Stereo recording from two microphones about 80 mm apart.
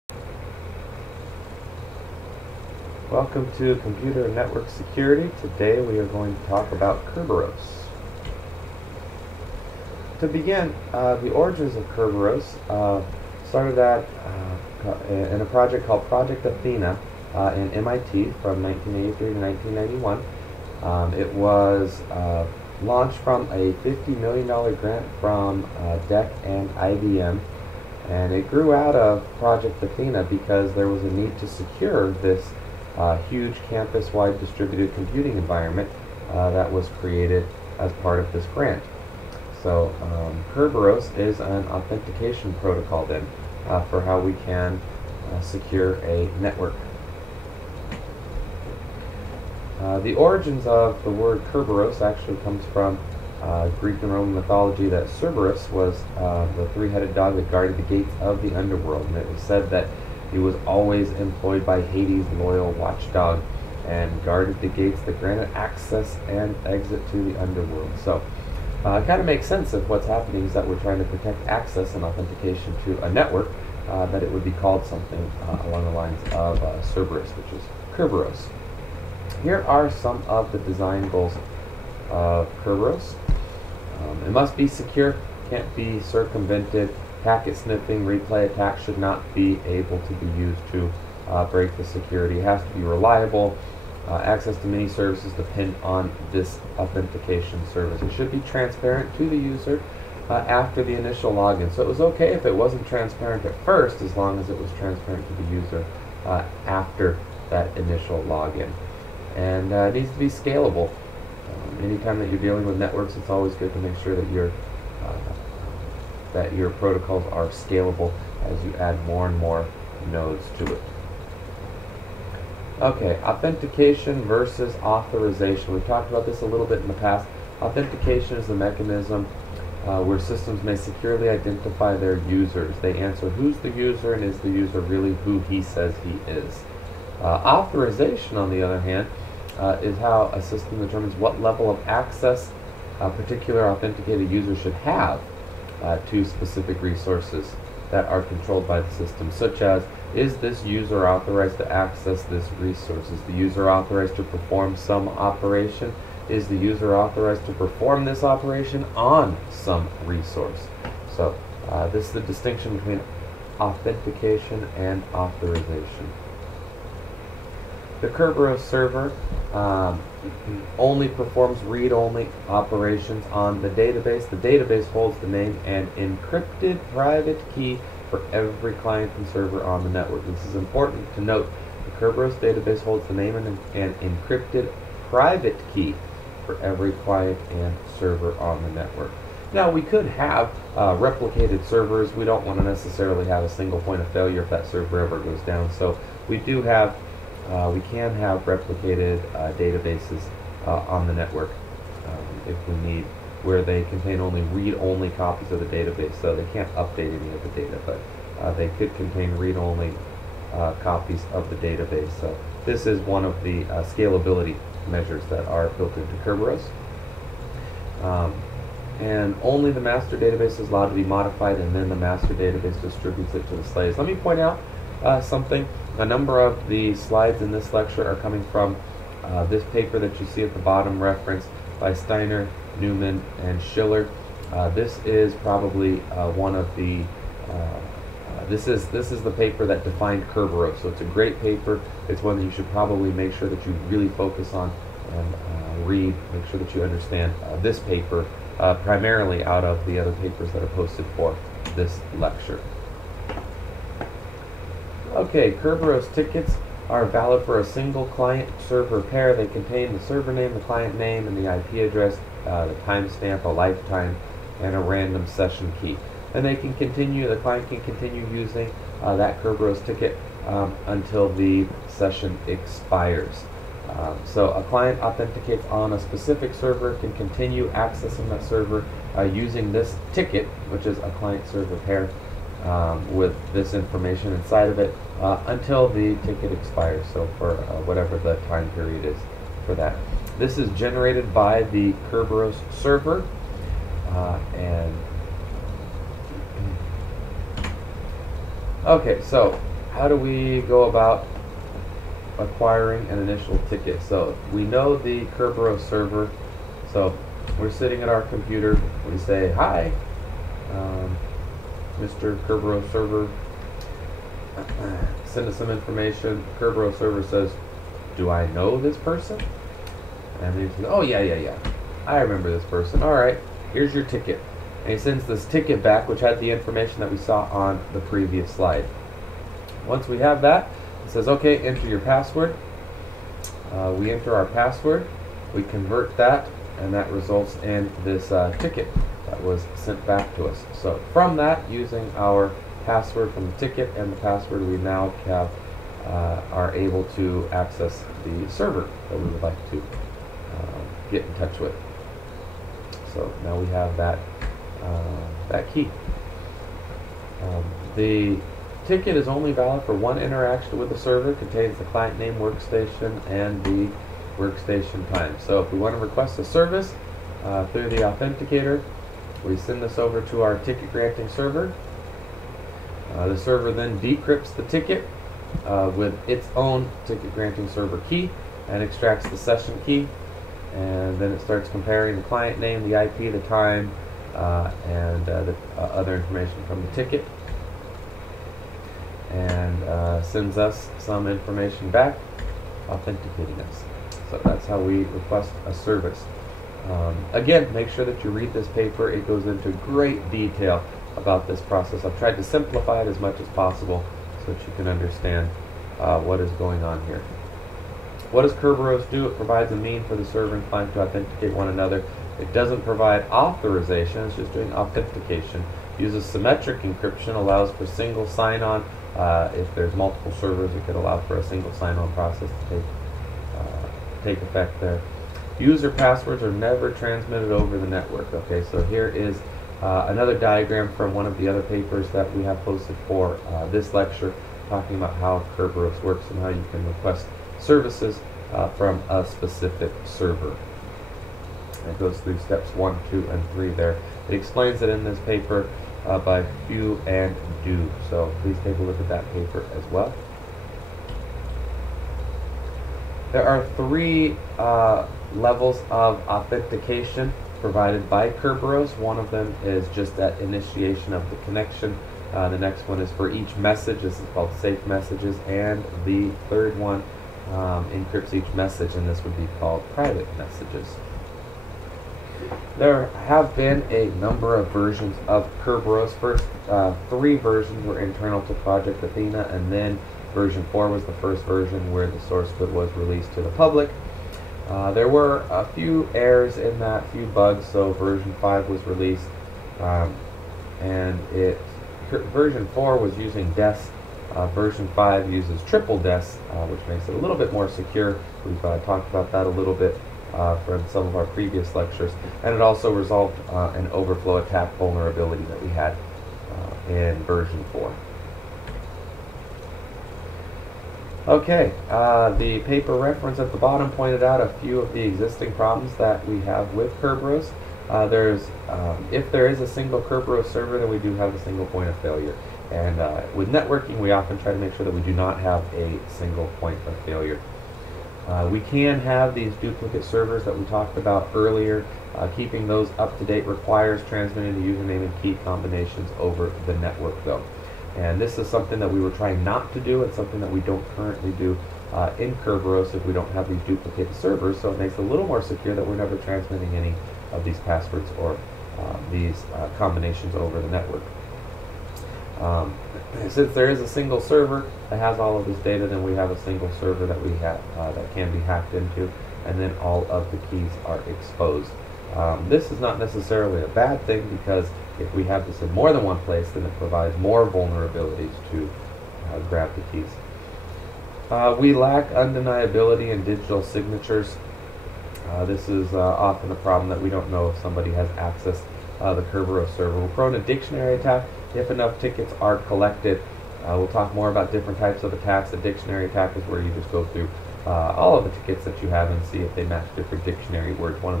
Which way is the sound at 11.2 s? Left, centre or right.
Left.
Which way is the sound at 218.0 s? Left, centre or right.
Left.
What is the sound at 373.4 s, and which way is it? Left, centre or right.
Speech, left.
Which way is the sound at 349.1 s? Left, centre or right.
Left.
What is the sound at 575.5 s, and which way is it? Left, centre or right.
A man's voice, left.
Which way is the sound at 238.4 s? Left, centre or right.
Left.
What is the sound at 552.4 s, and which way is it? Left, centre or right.
Speech, left.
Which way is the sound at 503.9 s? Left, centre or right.
Left.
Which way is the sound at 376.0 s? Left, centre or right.
Left.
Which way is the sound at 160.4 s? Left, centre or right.
Left.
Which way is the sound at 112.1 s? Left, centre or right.
Left.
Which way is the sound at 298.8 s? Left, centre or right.
Left.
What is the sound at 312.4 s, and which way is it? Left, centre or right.
Speech, left.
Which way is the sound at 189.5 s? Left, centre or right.
Left.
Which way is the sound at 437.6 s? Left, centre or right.
Left.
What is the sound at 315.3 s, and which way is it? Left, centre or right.
Speech, left.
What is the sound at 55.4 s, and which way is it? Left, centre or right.
Speech, left.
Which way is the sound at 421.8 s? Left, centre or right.
Left.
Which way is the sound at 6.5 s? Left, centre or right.
Centre.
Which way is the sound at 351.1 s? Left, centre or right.
Left.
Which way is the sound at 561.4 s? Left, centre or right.
Left.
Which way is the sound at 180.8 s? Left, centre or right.
Left.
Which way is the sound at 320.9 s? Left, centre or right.
Left.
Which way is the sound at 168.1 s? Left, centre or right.
Left.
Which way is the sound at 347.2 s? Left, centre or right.
Left.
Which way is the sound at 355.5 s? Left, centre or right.
Left.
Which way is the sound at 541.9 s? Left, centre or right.
Left.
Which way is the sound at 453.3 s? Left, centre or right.
Left.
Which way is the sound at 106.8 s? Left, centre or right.
Left.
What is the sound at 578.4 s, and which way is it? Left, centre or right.
A man's voice, left.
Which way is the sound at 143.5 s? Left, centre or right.
Left.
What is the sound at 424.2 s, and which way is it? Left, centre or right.
Speech, left.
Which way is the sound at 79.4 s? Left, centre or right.
Left.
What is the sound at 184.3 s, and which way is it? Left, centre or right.
Speech, left.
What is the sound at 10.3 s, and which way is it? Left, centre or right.
Speech, left.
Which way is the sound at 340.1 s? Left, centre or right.
Left.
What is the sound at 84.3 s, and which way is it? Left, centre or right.
Speech, left.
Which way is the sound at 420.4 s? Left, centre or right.
Left.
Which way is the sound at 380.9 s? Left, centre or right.
Left.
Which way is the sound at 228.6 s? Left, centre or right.
Left.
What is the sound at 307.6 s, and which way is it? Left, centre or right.
Speech, left.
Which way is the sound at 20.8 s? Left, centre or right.
Left.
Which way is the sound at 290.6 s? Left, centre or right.
Left.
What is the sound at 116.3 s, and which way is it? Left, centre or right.
Speech, left.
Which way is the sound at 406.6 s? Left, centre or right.
Left.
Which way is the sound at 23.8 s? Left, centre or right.
Left.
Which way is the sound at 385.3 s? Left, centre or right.
Left.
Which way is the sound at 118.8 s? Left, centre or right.
Left.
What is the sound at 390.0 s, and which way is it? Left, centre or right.
Speech, left.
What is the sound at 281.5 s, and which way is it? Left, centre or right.
Speech, left.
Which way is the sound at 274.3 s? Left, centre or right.
Left.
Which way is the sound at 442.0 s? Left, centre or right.
Left.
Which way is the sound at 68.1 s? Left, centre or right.
Left.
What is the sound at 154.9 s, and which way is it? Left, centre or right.
Speech, left.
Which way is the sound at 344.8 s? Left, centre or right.
Left.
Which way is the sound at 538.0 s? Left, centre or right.
Left.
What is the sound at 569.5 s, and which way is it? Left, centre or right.
Speech, left.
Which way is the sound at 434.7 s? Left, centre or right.
Left.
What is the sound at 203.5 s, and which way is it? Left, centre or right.
Speech, left.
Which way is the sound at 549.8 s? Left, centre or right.
Left.